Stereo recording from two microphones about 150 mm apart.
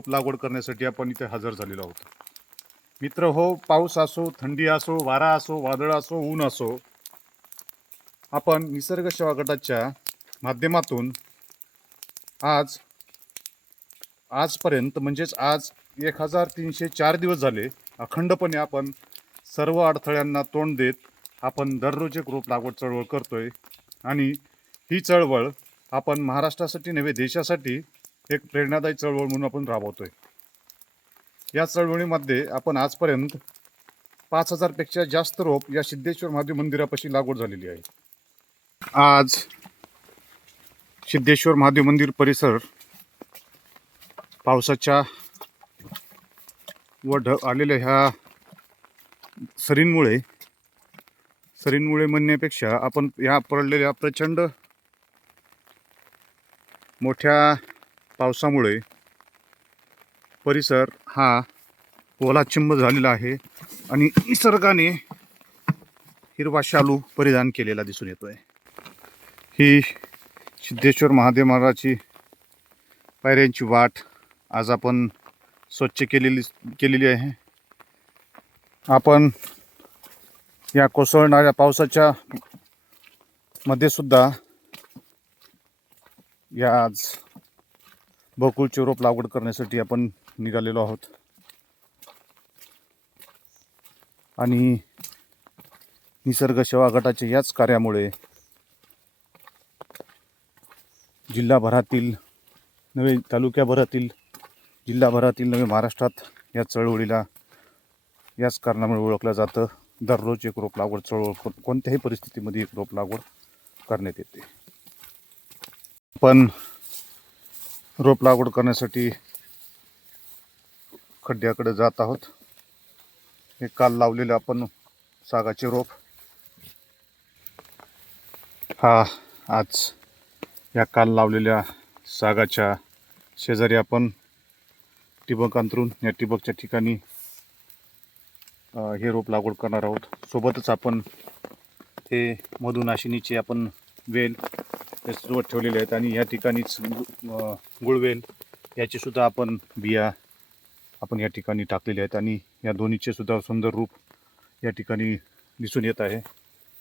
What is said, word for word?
लागवड करण्यासाठी आपण इथे हजर झालेलो आहोत. मित्र हो, पाऊस असो, थंडी असो, वारा असो, वादळ असो, ऊन असो, आपण निसर्ग सेवा गटाच्या माध्यमातून आज आजपर्यंत म्हणजेच आज एक हजार तीनशे चार दिवस झाले अखंडपणे आपण सर्व अडथळ्यांना तोंड देत आपण दररोज एक रोप लागवड चळवळ करतोय. आणि ही चळवळ आपण महाराष्ट्रासाठी नव्हे देशासाठी एक प्रेरणादायी चळवळ म्हणून आपण राबवतोय. या चळवळीमध्ये आपण आजपर्यंत पाच हजारपेक्षा जास्त रोप या सिद्धेश्वर महादेव मंदिरापाशी लागवड झालेली आहे. आज सिद्धेश्वर महादेव मंदिर परिसर पावसाच्या व ढ आलेल्या ह्या सरींमुळे सरींमुळे म्हणण्यापेक्षा आपण या पडलेल्या प्रचंड मोठ्या पावसामुळे परिसर हा ओलाचिंब झालेला आहे आणि निसर्गाने हिरवा शालू परिधान केलेला दिसून येतोय. ही सिद्धेश्वर महादेव महाराजाची पायऱ्यांची वाट आज आपण स्वच्छ केलेली केलेली आहे. आपण या कोसळणाऱ्या पावसाच्या मध्ये सुद्धा या आज बकुळचे रोप लागवड करण्यासाठी आपण निघालेलो आहोत. आणि निसर्ग सेवा गटाच्या याच कार्यामुळे जिल्हाभरातील नवे तालुक्याभरातील जिल्हाभरातील नवे महाराष्ट्रात या चळवळीला याच कारणामुळे ओळखलं जातं. दररोज एक रोप लागवड चळवळ कोणत्याही परिस्थितीमध्ये एक रोप लागवड करण्यात येते. पण रोप लागवड करण्यासाठी खड्ड्याकडे जात आहोत. हे काल लावलेले आपण सागाचे रोप हा आज या काल लावलेल्या सागाच्या शेजारी आपण ठिबक अंतरून या ठिबकच्या ठिकाणी हे रोप लागवड करणार आहोत. सोबतच आपण हे मधुनाशिनीचे आपण वेल सोबत ठेवलेले आहेत आणि या ठिकाणीच गुळवेल याचे सुद्धा आपण बिया आपण या ठिकाणी टाकलेले आहेत आणि या दोन्हीचे सुद्धा सुंदर रूप या ठिकाणी दिसून येत आहे.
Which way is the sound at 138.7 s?
10° left (ahead or behind).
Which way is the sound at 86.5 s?
20° left (ahead or behind).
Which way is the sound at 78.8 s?
10° left (ahead or behind).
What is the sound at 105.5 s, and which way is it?
A man's voice, 15° left (ahead or behind).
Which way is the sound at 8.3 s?
Centre (ahead or behind).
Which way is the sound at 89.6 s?
15° left (ahead or behind).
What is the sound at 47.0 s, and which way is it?
Speech, 5° left (ahead or behind).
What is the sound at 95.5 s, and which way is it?
Patter, 35° right (ahead or behind).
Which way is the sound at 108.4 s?
15° left (ahead or behind).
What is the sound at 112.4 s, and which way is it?
Speech, 20° left (ahead or behind).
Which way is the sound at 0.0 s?
Centre (ahead or behind).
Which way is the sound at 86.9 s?
40° left (ahead or behind).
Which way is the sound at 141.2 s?
25° left (ahead or behind).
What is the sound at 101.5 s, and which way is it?
A man's voice, 20° left (ahead or behind).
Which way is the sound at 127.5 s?
5° left (ahead or behind).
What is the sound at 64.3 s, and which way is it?
Speech, 20° left (ahead or behind).